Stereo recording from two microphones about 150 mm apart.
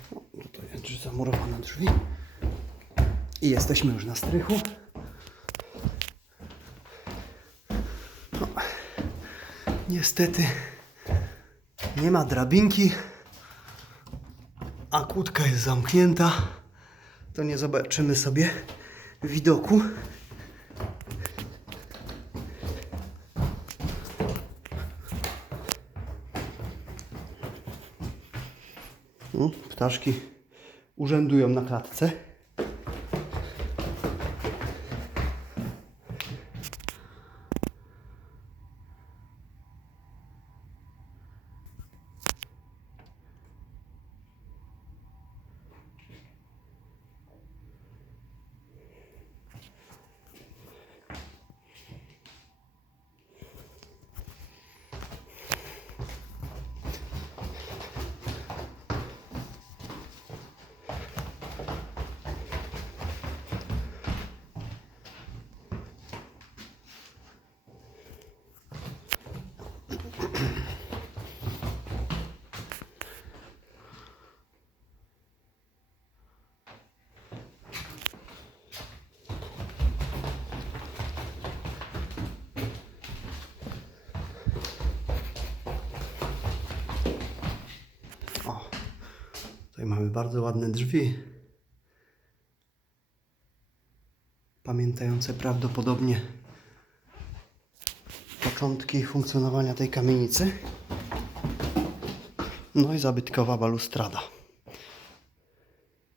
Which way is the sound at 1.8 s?
30° right (ahead or behind).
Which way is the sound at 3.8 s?
5° right (ahead or behind).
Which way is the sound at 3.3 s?
20° right (ahead or behind).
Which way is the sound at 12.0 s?
20° right (ahead or behind).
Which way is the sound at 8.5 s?
20° right (ahead or behind).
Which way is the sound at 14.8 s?
5° right (ahead or behind).